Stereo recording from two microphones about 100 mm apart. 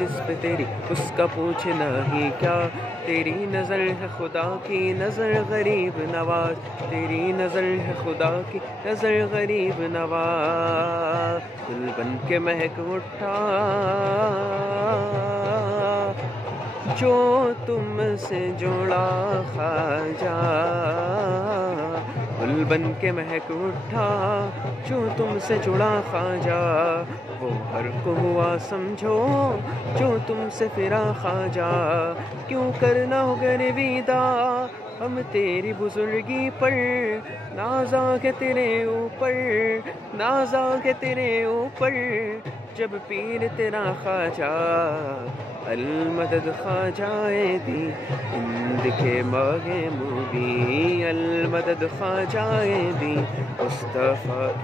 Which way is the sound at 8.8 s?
5° right (ahead or behind).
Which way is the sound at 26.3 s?
10° right (ahead or behind).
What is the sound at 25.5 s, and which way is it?
A man's voice, 5° right (ahead or behind).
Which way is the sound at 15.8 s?
25° right (ahead or behind).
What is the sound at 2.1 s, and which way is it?
Music, 5° right (ahead or behind).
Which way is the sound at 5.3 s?
5° right (ahead or behind).